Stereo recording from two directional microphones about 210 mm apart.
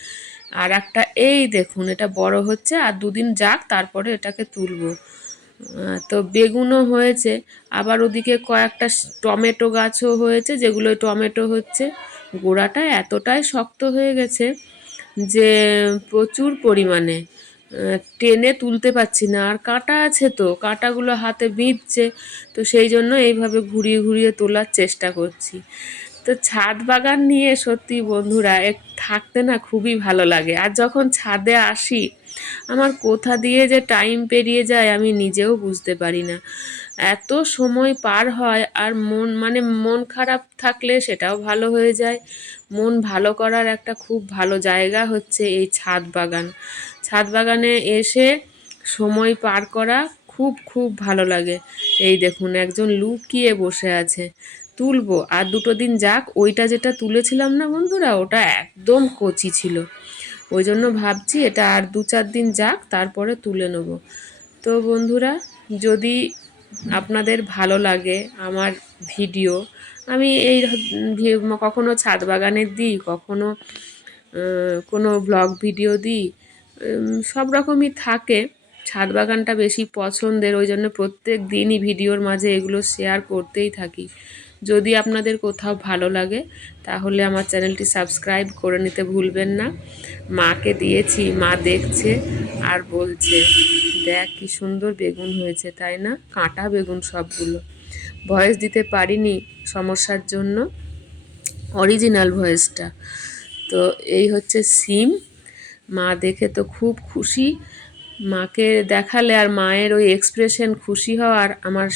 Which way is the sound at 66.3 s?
55° right (ahead or behind).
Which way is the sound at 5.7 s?
10° left (ahead or behind).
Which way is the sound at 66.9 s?
10° left (ahead or behind).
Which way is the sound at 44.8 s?
10° left (ahead or behind).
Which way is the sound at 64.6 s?
10° left (ahead or behind).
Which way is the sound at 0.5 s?
10° left (ahead or behind).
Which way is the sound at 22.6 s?
10° left (ahead or behind).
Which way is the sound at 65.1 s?
10° left (ahead or behind).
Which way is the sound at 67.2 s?
10° left (ahead or behind).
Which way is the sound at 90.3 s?
10° left (ahead or behind).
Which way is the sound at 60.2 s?
15° left (ahead or behind).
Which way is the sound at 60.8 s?
10° left (ahead or behind).